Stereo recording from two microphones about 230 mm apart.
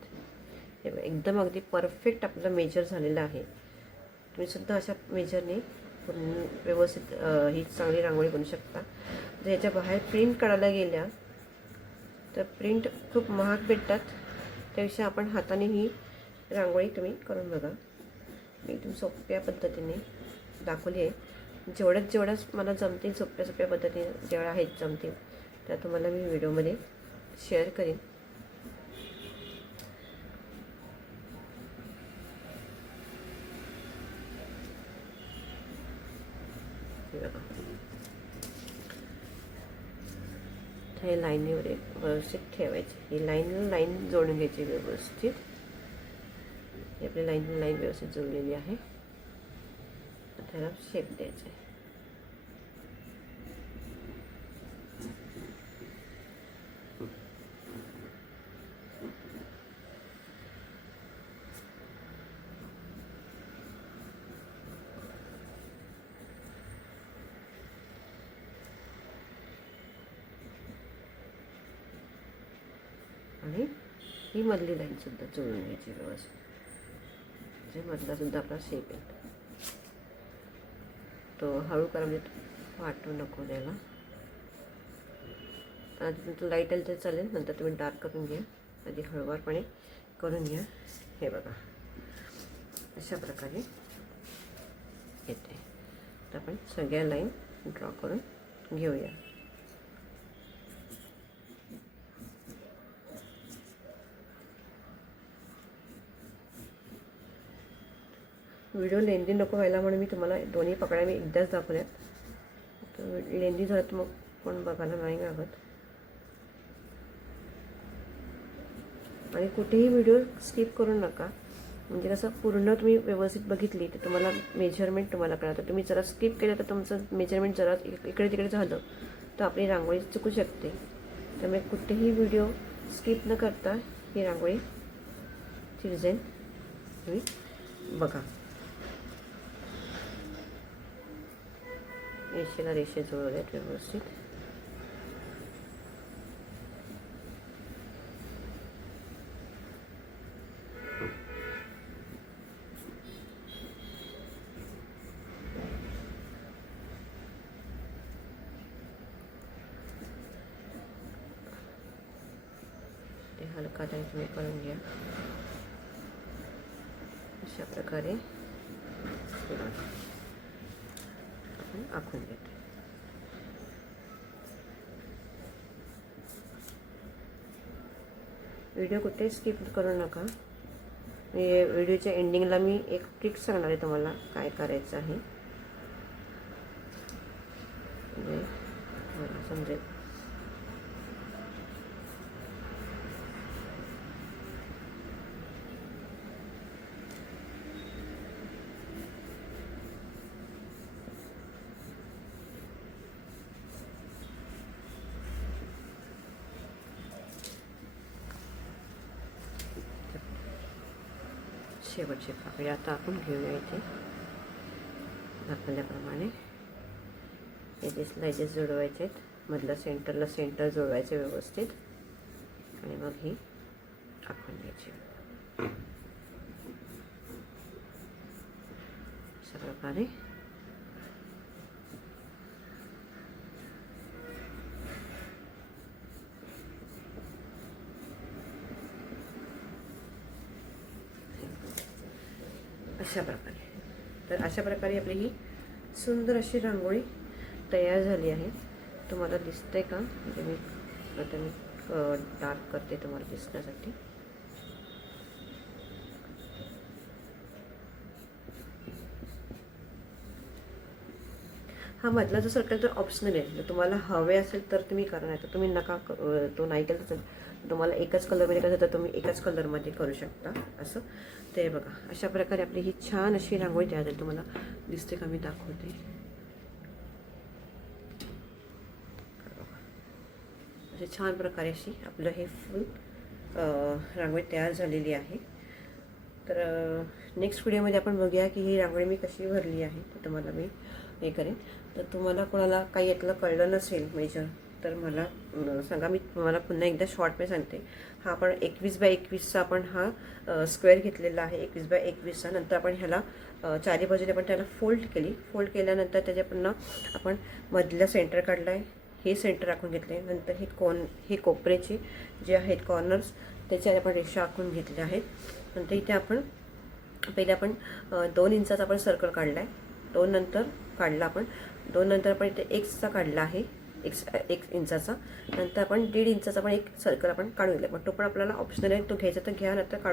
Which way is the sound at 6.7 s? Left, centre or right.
Centre.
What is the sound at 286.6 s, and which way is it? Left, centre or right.
A woman's voice, centre.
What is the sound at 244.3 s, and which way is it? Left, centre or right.
Speech, centre.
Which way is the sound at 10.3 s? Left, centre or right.
Centre.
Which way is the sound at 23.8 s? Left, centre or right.
Centre.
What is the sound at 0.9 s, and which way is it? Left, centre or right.
Speech, centre.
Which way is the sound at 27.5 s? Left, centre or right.
Centre.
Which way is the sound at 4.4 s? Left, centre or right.
Centre.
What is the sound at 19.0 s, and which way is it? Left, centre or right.
Speech, centre.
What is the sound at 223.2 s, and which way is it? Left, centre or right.
Speech, centre.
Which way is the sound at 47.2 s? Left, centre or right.
Centre.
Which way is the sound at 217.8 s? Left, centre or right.
Centre.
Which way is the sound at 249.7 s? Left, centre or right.
Centre.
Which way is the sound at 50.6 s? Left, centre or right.
Centre.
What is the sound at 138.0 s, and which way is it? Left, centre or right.
A woman's voice, centre.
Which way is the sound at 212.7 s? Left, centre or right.
Centre.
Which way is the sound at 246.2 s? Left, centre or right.
Centre.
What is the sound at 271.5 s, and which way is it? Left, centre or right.
A woman's voice, centre.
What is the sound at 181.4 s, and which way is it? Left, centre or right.
A woman's voice, centre.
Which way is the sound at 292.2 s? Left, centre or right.
Left.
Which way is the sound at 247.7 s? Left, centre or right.
Centre.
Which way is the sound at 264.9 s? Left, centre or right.
Centre.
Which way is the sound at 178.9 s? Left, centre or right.
Centre.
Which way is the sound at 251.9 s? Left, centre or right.
Centre.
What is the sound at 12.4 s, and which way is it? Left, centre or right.
Speech, centre.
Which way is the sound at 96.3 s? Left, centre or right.
Centre.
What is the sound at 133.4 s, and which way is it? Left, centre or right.
A woman's voice, centre.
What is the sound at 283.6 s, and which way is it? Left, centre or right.
Speech, centre.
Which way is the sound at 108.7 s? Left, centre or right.
Centre.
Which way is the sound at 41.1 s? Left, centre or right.
Centre.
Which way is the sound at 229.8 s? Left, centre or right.
Centre.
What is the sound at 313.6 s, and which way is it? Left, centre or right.
A woman's voice, left.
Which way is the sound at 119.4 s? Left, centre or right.
Centre.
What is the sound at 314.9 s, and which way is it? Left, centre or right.
A woman's voice, centre.